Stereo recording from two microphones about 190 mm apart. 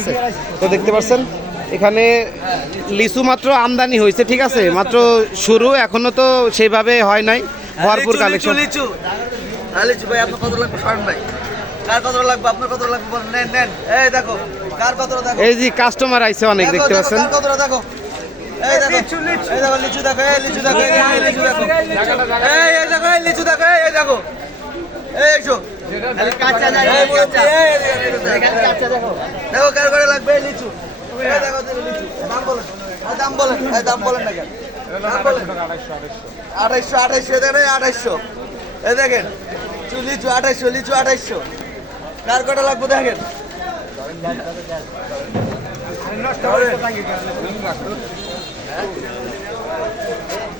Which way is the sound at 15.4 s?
5° left (ahead or behind).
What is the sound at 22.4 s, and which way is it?
A man's voice, 10° right (ahead or behind).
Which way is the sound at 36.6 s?
20° right (ahead or behind).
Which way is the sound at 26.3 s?
65° right (ahead or behind).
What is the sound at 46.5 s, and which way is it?
Speech, 10° right (ahead or behind).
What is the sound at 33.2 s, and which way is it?
Speech, 20° right (ahead or behind).